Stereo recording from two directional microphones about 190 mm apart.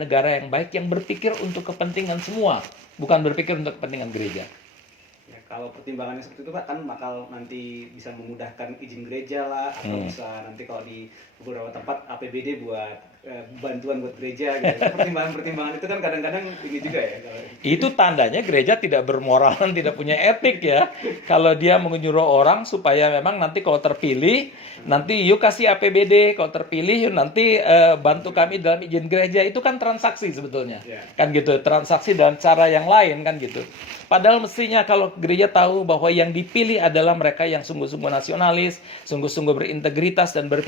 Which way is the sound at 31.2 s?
30° left (ahead or behind).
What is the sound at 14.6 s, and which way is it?
Speech, 35° left (ahead or behind).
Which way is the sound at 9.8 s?
35° left (ahead or behind).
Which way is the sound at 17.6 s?
35° left (ahead or behind).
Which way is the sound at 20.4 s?
35° left (ahead or behind).